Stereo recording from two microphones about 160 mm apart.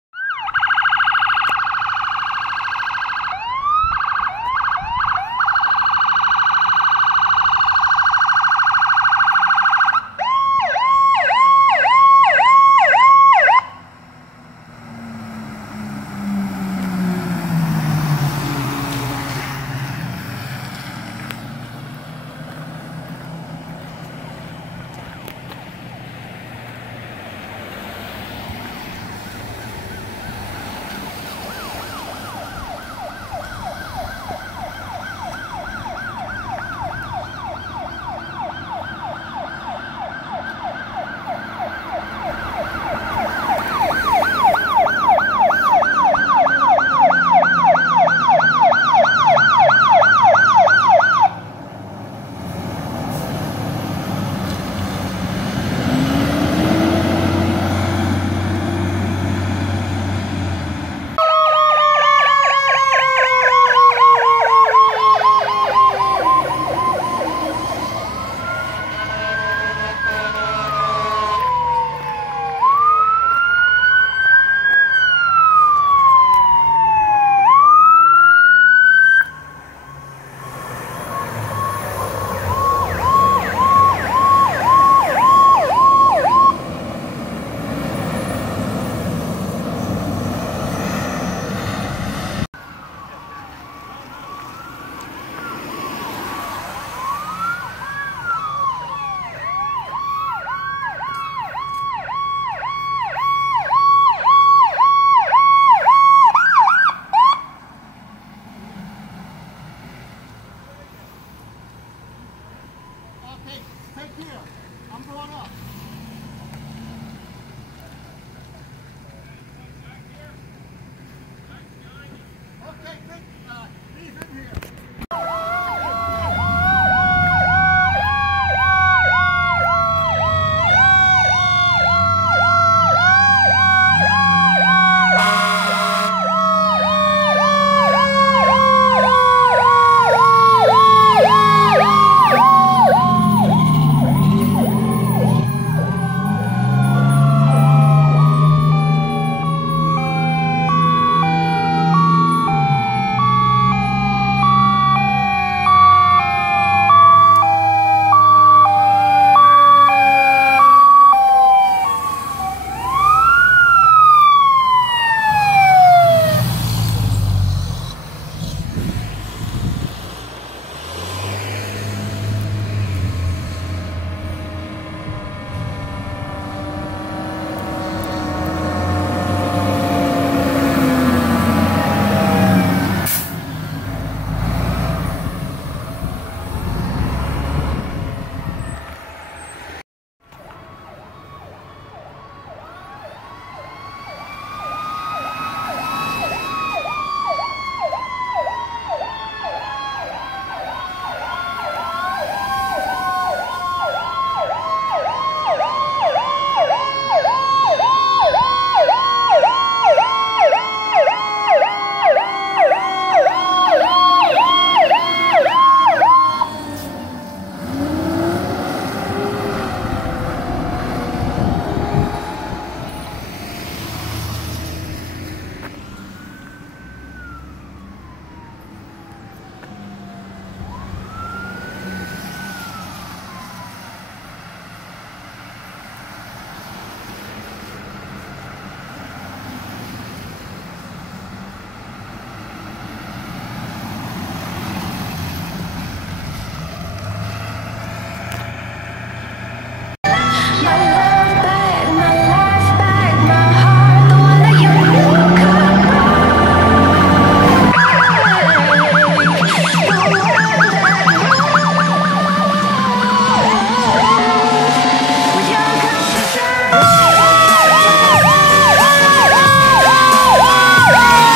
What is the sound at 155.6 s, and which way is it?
Emergency vehicle, 5° left (ahead or behind).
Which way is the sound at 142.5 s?
25° right (ahead or behind).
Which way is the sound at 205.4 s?
15° left (ahead or behind).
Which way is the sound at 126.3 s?
25° left (ahead or behind).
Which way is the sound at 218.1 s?
20° right (ahead or behind).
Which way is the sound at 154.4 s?
10° left (ahead or behind).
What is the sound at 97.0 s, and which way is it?
Emergency vehicle, centre (ahead or behind).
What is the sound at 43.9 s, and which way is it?
Ambulance, 15° right (ahead or behind).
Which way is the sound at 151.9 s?
5° left (ahead or behind).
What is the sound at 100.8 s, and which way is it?
Emergency vehicle, 15° left (ahead or behind).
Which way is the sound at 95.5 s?
55° left (ahead or behind).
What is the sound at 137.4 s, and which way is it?
Emergency vehicle, 20° left (ahead or behind).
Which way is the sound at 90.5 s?
5° left (ahead or behind).